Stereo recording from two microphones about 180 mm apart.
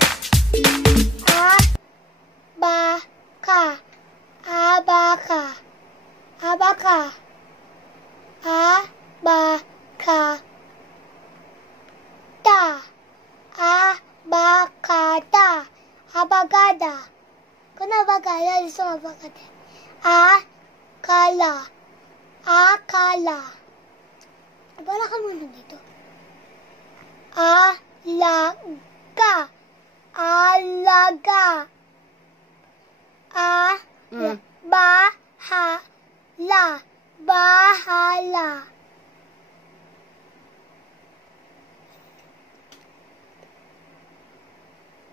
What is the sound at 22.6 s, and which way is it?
Child singing, 25° left (ahead or behind).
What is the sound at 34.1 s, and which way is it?
A child's voice, 10° left (ahead or behind).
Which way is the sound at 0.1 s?
Centre (ahead or behind).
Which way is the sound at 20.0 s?
20° left (ahead or behind).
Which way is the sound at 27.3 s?
20° left (ahead or behind).